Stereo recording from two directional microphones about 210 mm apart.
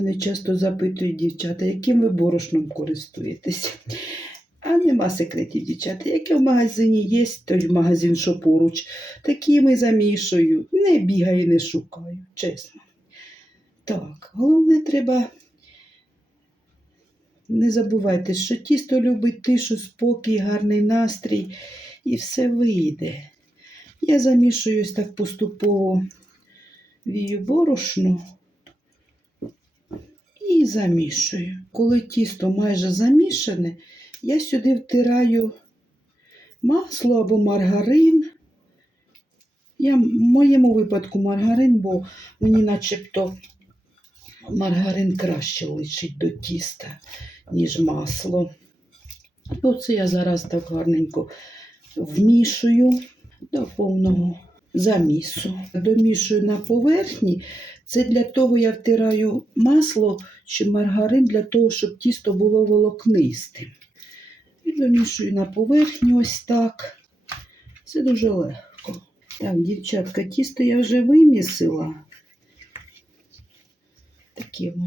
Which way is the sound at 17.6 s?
20° left (ahead or behind).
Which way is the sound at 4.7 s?
15° left (ahead or behind).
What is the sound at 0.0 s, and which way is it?
Speech, 15° left (ahead or behind).